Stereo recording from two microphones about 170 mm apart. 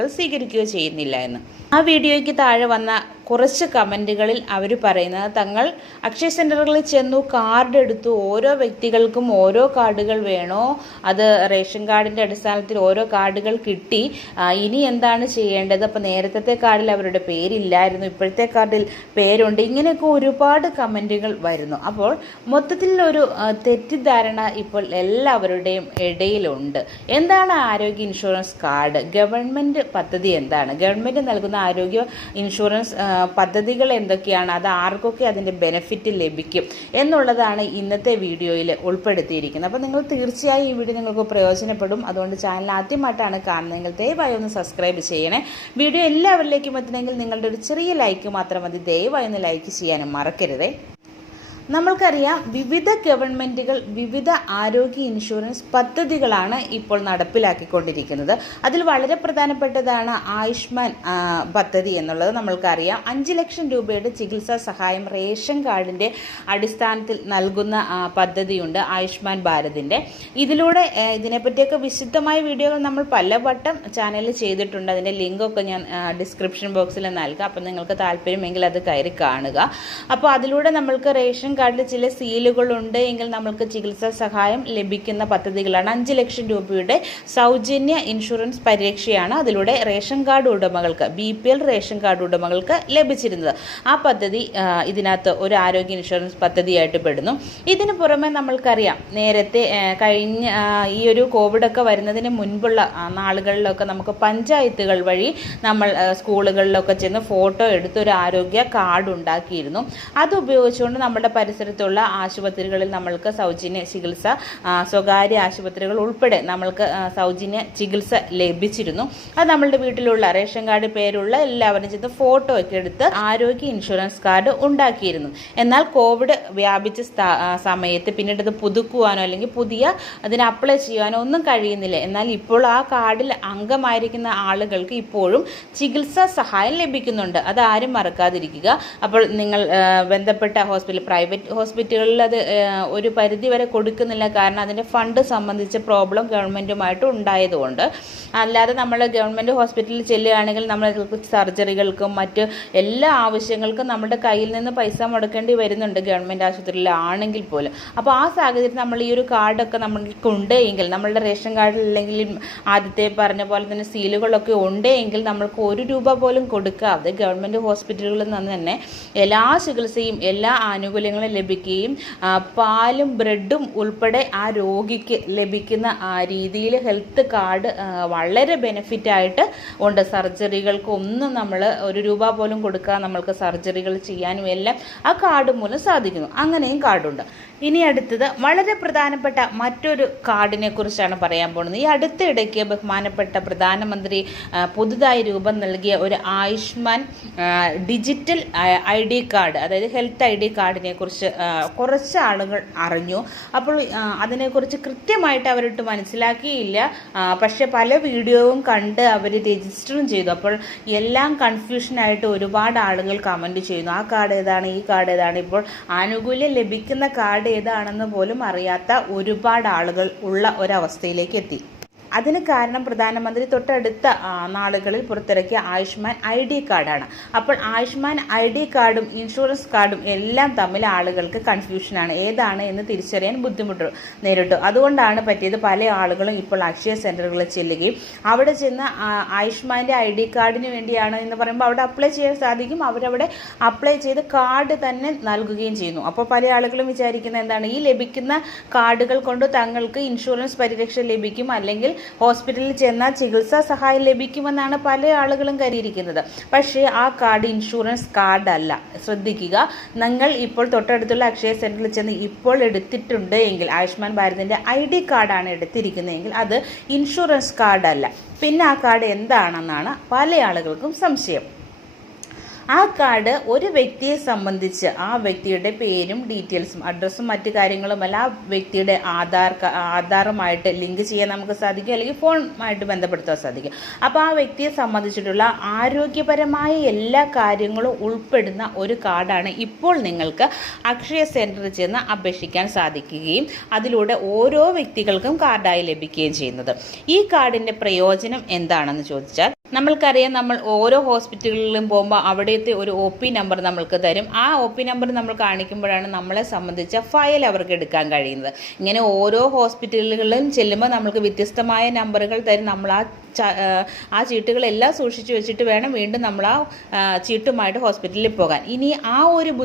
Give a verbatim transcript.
സ്വീകരിക്കുകയോ ചെയ്യുന്നില്ല എന്ന്. ആ വീഡിയോയ്ക്ക് താഴെ വന്ന കുറച്ച് കമൻറ്റുകളിൽ അവർ പറയുന്നത് തങ്ങൾ അക്ഷയ സെൻറ്ററുകളിൽ ചെന്നു കാർഡ് എടുത്തു, ഓരോ വ്യക്തികൾക്കും ഓരോ കാർഡുകൾ വേണോ, അത് റേഷൻ കാർഡിൻ്റെ അടിസ്ഥാനത്തിൽ ഓരോ കാർഡുകൾ കിട്ടി, ഇനി എന്താണ് ചെയ്യേണ്ടത്, അപ്പോൾ നേരത്തെ കാർഡിൽ അവരുടെ പേരില്ലായിരുന്നു, ഇപ്പോഴത്തെ കാർഡിൽ പേരുണ്ട്, ഇങ്ങനെയൊക്കെ ഒരുപാട് കമൻറ്റുകൾ വരുന്നു. അപ്പോൾ മൊത്തത്തിലൊരു തെറ്റിദ്ധാരണ ഇപ്പോൾ എല്ലാവരുടെയും ഇടയിലുണ്ട്. എന്താണ് ആരോഗ്യ ഇൻഷുറൻസ് കാർഡ്? ഗവൺമെൻറ് പദ്ധതി എന്താണ്? ഗവൺമെൻറ് നൽകുന്ന ആരോഗ്യ ഇൻഷുറൻസ് പദ്ധതികൾ എന്തൊക്കെയാണ്, അത് ആർക്കൊക്കെ അതിൻ്റെ ബെനിഫിറ്റ് ലഭിക്കും എന്നുള്ളതാണ് ഇന്നത്തെ വീഡിയോയിൽ ഉൾപ്പെടുത്തിയിരിക്കുന്നത്. അപ്പോൾ നിങ്ങൾ തീർച്ചയായും ഈ വീഡിയോ നിങ്ങൾക്ക് പ്രയോജനപ്പെടും. അതുകൊണ്ട് ചാനൽ ആദ്യമായിട്ടാണ് കാണുന്നതെങ്കിൽ ദയവായി ഒന്ന് സബ്സ്ക്രൈബ് ചെയ്യണേ. വീഡിയോ എല്ലാവരിലേക്കും എത്തണമെങ്കിൽ നിങ്ങളുടെ ഒരു ചെറിയ ലൈക്ക് മാത്രം മതി. ദയവായി ഒന്ന് ലൈക്ക് ചെയ്യാനും മറക്കരുതേ. നമ്മൾക്കറിയാം, വിവിധ ഗവൺമെൻറ്റുകൾ വിവിധ ആരോഗ്യ ഇൻഷുറൻസ് പദ്ധതികളാണ് ഇപ്പോൾ നടപ്പിലാക്കിക്കൊണ്ടിരിക്കുന്നത്. അതിൽ വളരെ പ്രധാനപ്പെട്ടതാണ് ആയുഷ്മാൻ പദ്ധതി എന്നുള്ളത് നമ്മൾക്കറിയാം. അഞ്ച് ലക്ഷം രൂപയുടെ ചികിത്സാ സഹായം റേഷൻ കാർഡിൻ്റെ അടിസ്ഥാനത്തിൽ നൽകുന്ന പദ്ധതിയുണ്ട് ആയുഷ്മാൻ ഭാരതിൻ്റെ. ഇതിലൂടെ ഇതിനെപ്പറ്റിയൊക്കെ വിശദമായ വീഡിയോകൾ നമ്മൾ പലവട്ടം ചാനലിൽ ചെയ്തിട്ടുണ്ട്. അതിൻ്റെ ലിങ്കൊക്കെ ഞാൻ ഡിസ്ക്രിപ്ഷൻ ബോക്സിൽ നൽകാം. അപ്പോൾ നിങ്ങൾക്ക് താല്പര്യമെങ്കിൽ അത് കയറി കാണുക. അപ്പോൾ അതിലൂടെ നമ്മൾക്ക് റേഷൻ കാർഡിൽ ചില സീലുകളുണ്ട് എങ്കിൽ നമ്മൾക്ക് ചികിത്സാ സഹായം ലഭിക്കുന്ന പദ്ധതികളാണ്. അഞ്ച് ലക്ഷം രൂപയുടെ സൗജന്യ ഇൻഷുറൻസ് പരിരക്ഷയാണ് അതിലൂടെ റേഷൻ കാർഡ് ഉടമകൾക്ക്, B P L ration card ഉടമകൾക്ക് ലഭിച്ചിരുന്നത്. ആ പദ്ധതി ഇതിനകത്ത് ഒരു ആരോഗ്യ ഇൻഷുറൻസ് പദ്ധതിയായിട്ട് പെടുന്നു. ഇതിന് പുറമെ നമ്മൾക്കറിയാം, നേരത്തെ കഴിഞ്ഞ ഈ ഒരു കോവിഡൊക്കെ വരുന്നതിന് മുൻപുള്ള നാളുകളിലൊക്കെ നമുക്ക് പഞ്ചായത്തുകൾ വഴി നമ്മൾ സ്കൂളുകളിലൊക്കെ ചെന്ന് ഫോട്ടോ എടുത്ത് ഒരു ആരോഗ്യ കാർഡ് ഉണ്ടാക്കിയിരുന്നു. അത് ഉപയോഗിച്ചുകൊണ്ട് നമ്മുടെ പരിസരത്തുള്ള ആശുപത്രികളിൽ നമ്മൾക്ക് സൗജന്യ ചികിത്സ, സ്വകാര്യ ആശുപത്രികൾ ഉൾപ്പെടെ നമ്മൾക്ക് സൗജന്യ ചികിത്സ ലഭിച്ചിരുന്നു. അത് നമ്മളുടെ വീട്ടിലുള്ള റേഷൻ കാർഡ് പേരുള്ള എല്ലാവരും ചെന്ന് ഫോട്ടോ ഒക്കെ എടുത്ത് ആരോഗ്യ ഇൻഷുറൻസ് കാർഡ് ഉണ്ടാക്കിയിരുന്നു. എന്നാൽ കോവിഡ് വ്യാപിച്ച സമയത്ത് പിന്നീട് അത് പുതുക്കുവാനോ അല്ലെങ്കിൽ പുതിയ അതിന് അപ്ലൈ ചെയ്യാനോ ഒന്നും കഴിയുന്നില്ല. എന്നാൽ ഇപ്പോൾ ആ കാർഡിൽ അംഗമായിരിക്കുന്ന ആളുകൾക്ക് ഇപ്പോഴും ചികിത്സാ സഹായം ലഭിക്കുന്നുണ്ട്. അത് ആരും മറക്കാതിരിക്കുക. അപ്പോൾ നിങ്ങൾ ബന്ധപ്പെട്ട ഹോസ്പിറ്റൽ, പ്രൈവറ്റ് ഹോസ്പിറ്റലുകളിൽ അത് ഒരു പരിധി വരെ കൊടുക്കുന്നില്ല. കാരണം അതിൻ്റെ ഫണ്ട് സംബന്ധിച്ച പ്രോബ്ലം ഗവൺമെൻറ്റുമായിട്ട് ഉണ്ടായതുകൊണ്ട്. അല്ലാതെ നമ്മൾ ഗവൺമെൻറ് ഹോസ്പിറ്റലിൽ ചെല്ലുകയാണെങ്കിൽ നമ്മൾ സർജറികൾക്കും മറ്റ് എല്ലാ ആവശ്യങ്ങൾക്കും നമ്മുടെ കയ്യിൽ നിന്ന് പൈസ മുടക്കേണ്ടി വരുന്നുണ്ട്, ഗവൺമെൻറ് ആശുപത്രിയിലാണെങ്കിൽ പോലും. അപ്പോൾ ആ സാഹചര്യത്തിൽ നമ്മൾ ഈ ഒരു കാർഡൊക്കെ നമ്മൾക്ക് ഉണ്ടെങ്കിൽ, നമ്മളുടെ റേഷൻ കാർഡിൽ അല്ലെങ്കിൽ ആദ്യത്തെ പറഞ്ഞ പോലെ തന്നെ സീലുകളൊക്കെ ഉണ്ടെങ്കിൽ നമ്മൾക്ക് ഒരു രൂപ പോലും കൊടുക്കാതെ ഗവൺമെൻറ് ഹോസ്പിറ്റലുകളിൽ നിന്ന് തന്നെ എല്ലാ ചികിത്സയും എല്ലാ ആനുകൂല്യങ്ങളും ലഭിക്കുകയും പാലും ബ്രെഡും ഉൾപ്പെടെ ആ രോഗിക്ക് ലഭിക്കുന്ന ആ രീതിയിൽ ഹെൽത്ത് കാർഡ് വളരെ ബെനിഫിറ്റായിട്ട് ഉണ്ട്. സർജറികൾക്ക് ഒന്നും നമ്മൾ ഒരു രൂപ പോലും കൊടുക്കാൻ നമ്മൾക്ക് സർജറികൾ ചെയ്യാനും എല്ലാം ആ കാർഡ് മൂലം സാധിക്കുന്നു. അങ്ങനെയും കാർഡുണ്ട്. ഇനി അടുത്തത് വളരെ പ്രധാനപ്പെട്ട മറ്റൊരു കാർഡിനെ കുറിച്ചാണ് പറയാൻ പോകുന്നത്. ഈ അടുത്ത ഇടയ്ക്ക് ബഹുമാനപ്പെട്ട പ്രധാനമന്ത്രി പുതുതായി രൂപം നൽകിയ ഒരു Ayushman digital I D card, അതായത് ഹെൽത്ത് ഐ ഡി കാർഡിനെ കുറിച്ച് കുറച്ച് ആളുകൾ അറിഞ്ഞു. അപ്പോൾ അതിനെക്കുറിച്ച് കൃത്യമായിട്ട് അവരിട്ട് മനസ്സിലാക്കിയില്ല. പക്ഷെ പല വീഡിയോയും കണ്ട് അവർ രജിസ്റ്ററും ചെയ്തു. അപ്പോൾ എല്ലാം കൺഫ്യൂഷനായിട്ട് ഒരുപാട് ആളുകൾ കമൻറ്റ് ചെയ്യുന്നു. ആ കാർഡ് ഏതാണ്, ഈ കാർഡ് ഏതാണ്, ഇപ്പോൾ ആനുകൂല്യം ലഭിക്കുന്ന കാർഡ് ഏതാണെന്ന് പോലും അറിയാത്ത ഒരുപാട് ആളുകൾ ഉള്ള ഒരവസ്ഥയിലേക്ക് എത്തി. അതിന് കാരണം പ്രധാനമന്ത്രി തൊട്ടടുത്ത നാളുകളിൽ പുറത്തിറക്കിയ ആയുഷ്മാൻ ഐ ഡി കാർഡാണ്. അപ്പോൾ ആയുഷ്മാൻ ഐ ഡി കാർഡും ഇൻഷുറൻസ് കാർഡും എല്ലാം തമ്മിൽ ആളുകൾക്ക് കൺഫ്യൂഷനാണ്, ഏതാണ് എന്ന് തിരിച്ചറിയാൻ ബുദ്ധിമുട്ട് നേരിട്ടു. അതുകൊണ്ടാണ് പറ്റിയത് പല ആളുകളും ഇപ്പോൾ അക്ഷയ സെൻറ്ററുകളിൽ ചെല്ലുകയും അവിടെ ചെന്ന് ആയുഷ്മാൻ്റെ ഐ ഡി കാർഡിന് വേണ്ടിയാണ് എന്ന് പറയുമ്പോൾ അവിടെ അപ്ലൈ ചെയ്യാൻ സാധിക്കും. അവരവിടെ അപ്ലൈ ചെയ്ത് കാർഡ് തന്നെ നൽകുകയും ചെയ്യുന്നു. അപ്പോൾ പല ആളുകളും വിചാരിക്കുന്നത് എന്താണ്, ഈ ലഭിക്കുന്ന കാർഡുകൾ കൊണ്ട് തങ്ങൾക്ക് ഇൻഷുറൻസ് പരിരക്ഷ ലഭിക്കും, അല്ലെങ്കിൽ ഹോസ്പിറ്റലിൽ ചെന്നാൽ ചികിത്സാ സഹായം ലഭിക്കുമെന്നാണ് പല ആളുകളും കരുതിയിരിക്കുന്നത്. പക്ഷേ ആ കാർഡ് ഇൻഷുറൻസ് കാർഡ് അല്ല. ശ്രദ്ധിക്കുക, നിങ്ങൾ ഇപ്പോൾ തൊട്ടടുത്തുള്ള അക്ഷയ സെൻറ്ററിൽ ചെന്ന് ഇപ്പോൾ എടുത്തിട്ടുണ്ട് എങ്കിൽ, ആയുഷ്മാൻ ഭാരതിൻ്റെ ഐ ഡി കാർഡാണ് എടുത്തിരിക്കുന്നതെങ്കിൽ അത് ഇൻഷുറൻസ് കാർഡല്ല. പിന്നെ ആ കാർഡ് എന്താണെന്നാണ് പല ആളുകൾക്കും സംശയം. ആ കാർഡ് ഒരു വ്യക്തിയെ സംബന്ധിച്ച് ആ വ്യക്തിയുടെ പേരും ഡീറ്റെയിൽസും അഡ്രസ്സും മറ്റു കാര്യങ്ങളുമല്ല ആ വ്യക്തിയുടെ ആധാർ ആധാറുമായിട്ട് ലിങ്ക് ചെയ്യാൻ നമുക്ക് സാധിക്കും, അല്ലെങ്കിൽ ഫോണുമായിട്ട് ബന്ധപ്പെടുത്താൻ സാധിക്കും. അപ്പോൾ ആ വ്യക്തിയെ സംബന്ധിച്ചിട്ടുള്ള ആരോഗ്യപരമായ എല്ലാ കാര്യങ്ങളും ഉൾപ്പെടുന്ന ഒരു കാർഡാണ് ഇപ്പോൾ നിങ്ങൾക്ക് അക്ഷയ സെൻറ്ററിൽ ചെന്ന് അപേക്ഷിക്കാൻ സാധിക്കുകയും അതിലൂടെ ഓരോ വ്യക്തികൾക്കും കാർഡായി ലഭിക്കുകയും ചെയ്യുന്നത്. ഈ കാർഡിൻ്റെ പ്രയോജനം എന്താണെന്ന് ചോദിച്ചാൽ, നമ്മൾക്കറിയാം, നമ്മൾ ഓരോ ഹോസ്പിറ്റലുകളിലും പോകുമ്പോൾ അവിടുത്തെ ഒരു ഒ പി നമ്പർ നമ്മൾക്ക് തരും. ആ ഒ പി നമ്പർ നമ്മൾ കാണിക്കുമ്പോഴാണ് നമ്മളെ സംബന്ധിച്ച ഫയൽ അവർക്ക് എടുക്കാൻ കഴിയുന്നത്. ഇങ്ങനെ ഓരോ ഹോസ്പിറ്റലുകളിലും ചെല്ലുമ്പോൾ നമ്മൾക്ക് വ്യത്യസ്തമായ നമ്പറുകൾ തരും. നമ്മൾ ആ ആ ചീട്ടുകളെല്ലാം സൂക്ഷിച്ചു വെച്ചിട്ട് വേണം വീണ്ടും നമ്മൾ ആ ചീട്ടുമായിട്ട് ഹോസ്പിറ്റലിൽ പോകാൻ. ഇനി ആ ഒരു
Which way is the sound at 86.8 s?
35° right (ahead or behind).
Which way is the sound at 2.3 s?
30° right (ahead or behind).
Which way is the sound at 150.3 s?
25° right (ahead or behind).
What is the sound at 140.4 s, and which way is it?
A woman's voice, 30° right (ahead or behind).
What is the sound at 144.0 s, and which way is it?
A woman's voice, 30° right (ahead or behind).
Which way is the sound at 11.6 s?
10° left (ahead or behind).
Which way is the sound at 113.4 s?
5° left (ahead or behind).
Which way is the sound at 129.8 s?
30° right (ahead or behind).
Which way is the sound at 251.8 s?
10° left (ahead or behind).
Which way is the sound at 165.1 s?
30° right (ahead or behind).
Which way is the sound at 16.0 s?
10° left (ahead or behind).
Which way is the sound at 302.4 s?
45° right (ahead or behind).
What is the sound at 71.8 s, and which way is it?
A woman's voice, 30° right (ahead or behind).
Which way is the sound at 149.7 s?
10° left (ahead or behind).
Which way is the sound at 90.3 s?
35° right (ahead or behind).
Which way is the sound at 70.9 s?
15° left (ahead or behind).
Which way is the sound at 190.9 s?
40° right (ahead or behind).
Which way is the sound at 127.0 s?
30° right (ahead or behind).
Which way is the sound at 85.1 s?
30° right (ahead or behind).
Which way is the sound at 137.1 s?
30° right (ahead or behind).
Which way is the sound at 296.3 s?
5° right (ahead or behind).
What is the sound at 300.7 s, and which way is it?
Speech, 5° right (ahead or behind).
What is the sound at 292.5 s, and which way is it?
A woman's voice, 45° right (ahead or behind).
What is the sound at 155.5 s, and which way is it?
A woman's voice, 30° right (ahead or behind).